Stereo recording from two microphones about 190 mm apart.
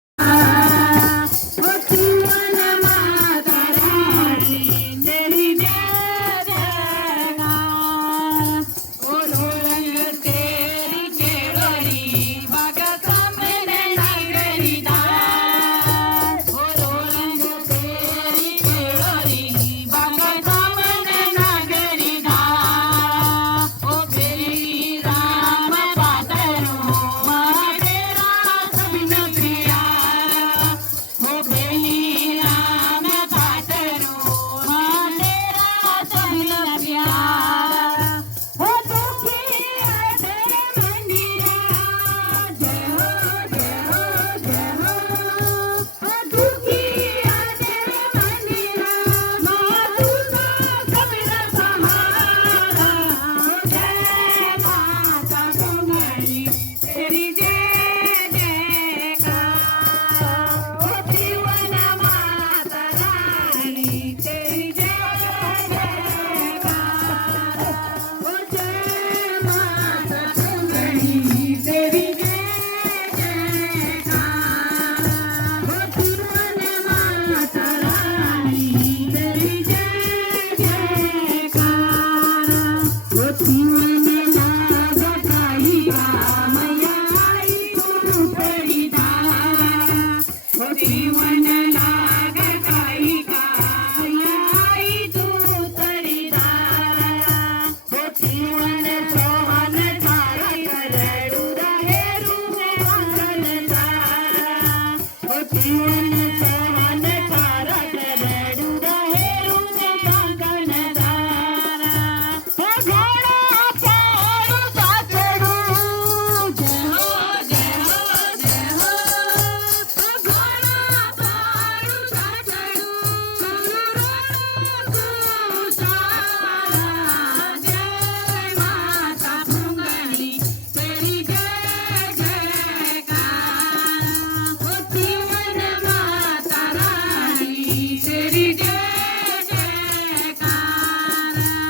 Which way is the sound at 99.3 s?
45° right (ahead or behind).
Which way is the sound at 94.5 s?
50° right (ahead or behind).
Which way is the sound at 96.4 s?
45° right (ahead or behind).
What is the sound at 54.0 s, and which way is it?
Music, 20° right (ahead or behind).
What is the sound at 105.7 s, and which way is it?
Music, 45° right (ahead or behind).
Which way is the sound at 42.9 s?
50° right (ahead or behind).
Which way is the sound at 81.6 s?
45° right (ahead or behind).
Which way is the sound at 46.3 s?
55° right (ahead or behind).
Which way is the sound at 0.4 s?
60° right (ahead or behind).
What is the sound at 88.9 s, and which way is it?
Music, 50° right (ahead or behind).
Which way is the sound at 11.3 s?
35° left (ahead or behind).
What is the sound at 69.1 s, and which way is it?
Music, 50° right (ahead or behind).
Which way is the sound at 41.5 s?
40° right (ahead or behind).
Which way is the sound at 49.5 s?
45° right (ahead or behind).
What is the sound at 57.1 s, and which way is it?
Music, 55° right (ahead or behind).